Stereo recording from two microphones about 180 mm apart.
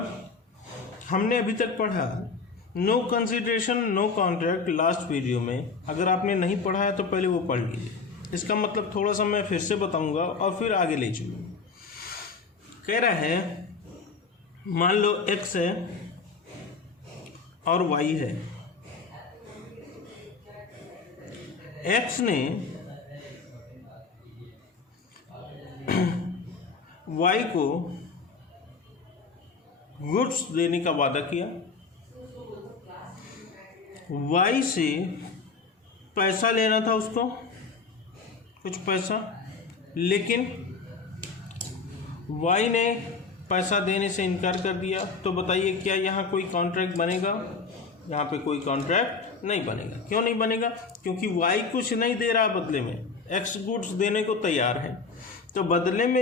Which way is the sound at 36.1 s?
50° left (ahead or behind).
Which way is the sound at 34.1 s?
50° left (ahead or behind).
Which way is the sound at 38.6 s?
55° left (ahead or behind).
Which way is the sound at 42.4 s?
40° left (ahead or behind).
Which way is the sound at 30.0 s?
50° left (ahead or behind).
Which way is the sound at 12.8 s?
50° left (ahead or behind).